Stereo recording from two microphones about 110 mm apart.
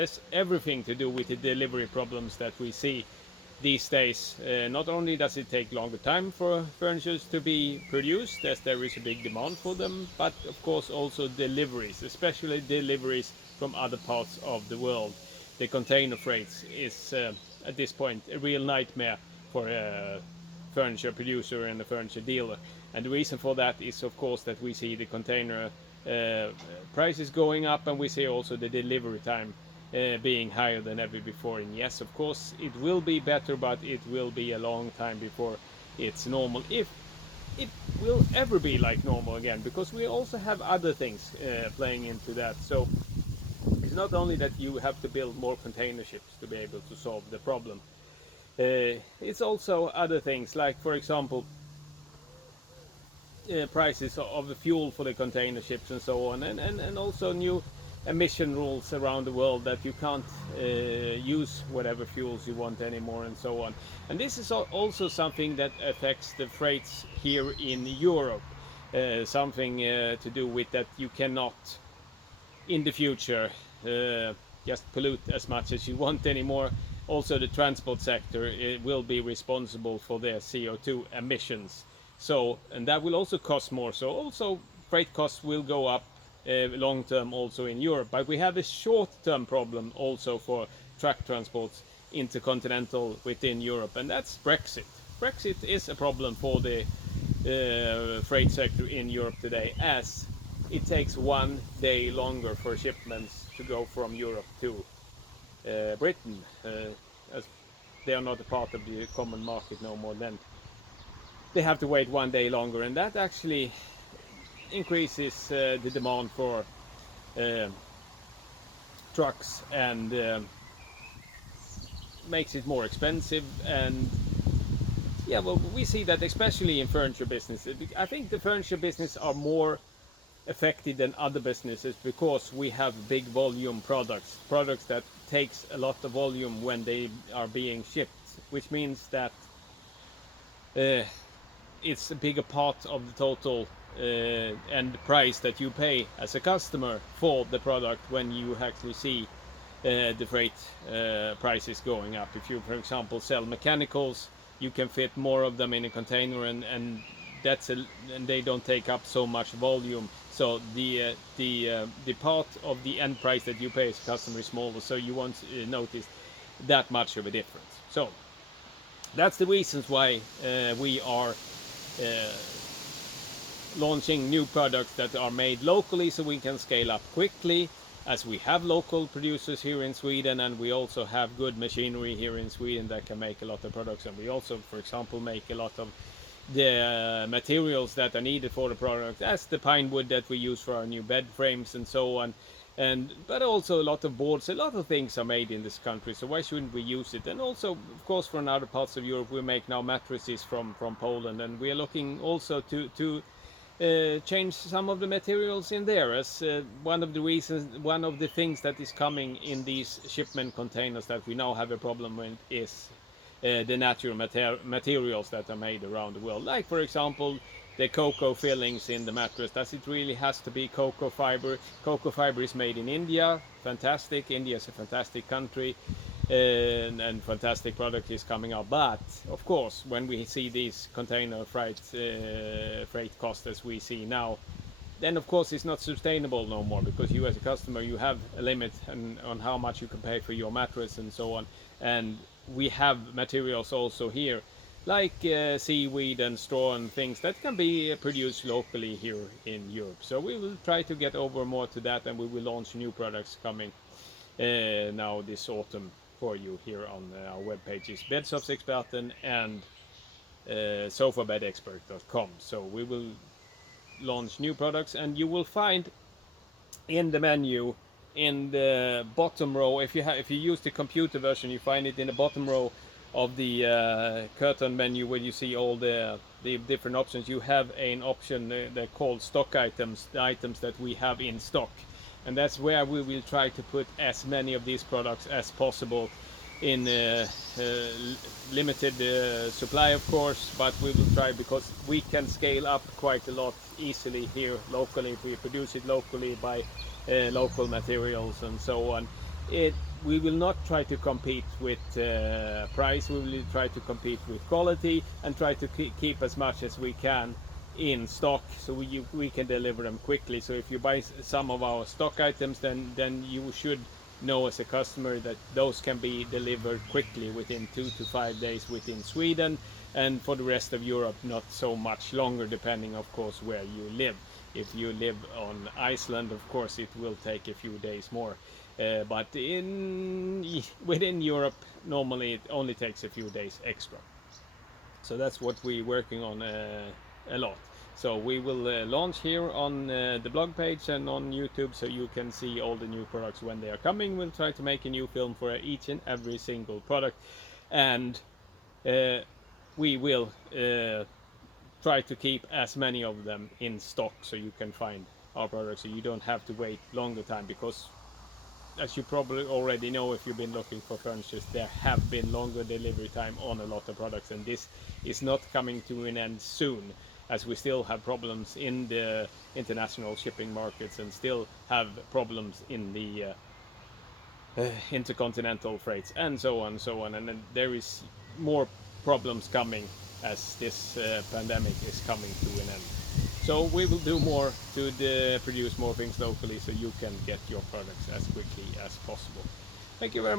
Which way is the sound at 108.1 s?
55° left (ahead or behind).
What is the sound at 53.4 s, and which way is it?
Speech, 55° left (ahead or behind).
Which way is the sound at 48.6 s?
50° left (ahead or behind).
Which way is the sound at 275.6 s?
50° left (ahead or behind).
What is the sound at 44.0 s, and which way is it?
Speech, 50° left (ahead or behind).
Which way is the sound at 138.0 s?
60° left (ahead or behind).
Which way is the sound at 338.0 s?
55° left (ahead or behind).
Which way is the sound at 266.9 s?
50° left (ahead or behind).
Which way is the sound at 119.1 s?
55° left (ahead or behind).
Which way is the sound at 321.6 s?
55° left (ahead or behind).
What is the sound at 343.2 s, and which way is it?
Speech, 50° left (ahead or behind).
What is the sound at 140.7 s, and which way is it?
Speech, 50° left (ahead or behind).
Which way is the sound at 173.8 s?
55° left (ahead or behind).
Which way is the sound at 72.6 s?
55° left (ahead or behind).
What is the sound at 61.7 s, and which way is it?
Speech, 50° left (ahead or behind).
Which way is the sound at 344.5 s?
55° left (ahead or behind).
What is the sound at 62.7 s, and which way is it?
Speech, 45° left (ahead or behind).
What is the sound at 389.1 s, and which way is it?
Speech, 60° left (ahead or behind).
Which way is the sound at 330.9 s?
60° left (ahead or behind).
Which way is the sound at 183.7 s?
50° left (ahead or behind).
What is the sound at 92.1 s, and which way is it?
Speech, 55° left (ahead or behind).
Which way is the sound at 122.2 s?
55° left (ahead or behind).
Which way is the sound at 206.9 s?
60° left (ahead or behind).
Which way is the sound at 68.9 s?
55° left (ahead or behind).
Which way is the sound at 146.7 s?
50° left (ahead or behind).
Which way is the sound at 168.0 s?
60° left (ahead or behind).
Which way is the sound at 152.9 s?
60° left (ahead or behind).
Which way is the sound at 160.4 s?
60° left (ahead or behind).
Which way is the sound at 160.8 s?
50° left (ahead or behind).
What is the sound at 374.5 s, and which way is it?
Speech, 55° left (ahead or behind).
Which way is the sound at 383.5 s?
50° left (ahead or behind).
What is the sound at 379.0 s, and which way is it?
Speech, 50° left (ahead or behind).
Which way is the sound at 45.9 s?
50° left (ahead or behind).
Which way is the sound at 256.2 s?
50° left (ahead or behind).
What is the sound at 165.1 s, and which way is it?
Speech, 45° left (ahead or behind).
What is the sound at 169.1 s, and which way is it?
Speech, 55° left (ahead or behind).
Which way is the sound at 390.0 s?
50° left (ahead or behind).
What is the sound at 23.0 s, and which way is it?
Speech, 55° left (ahead or behind).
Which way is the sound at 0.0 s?
50° left (ahead or behind).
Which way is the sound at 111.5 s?
60° left (ahead or behind).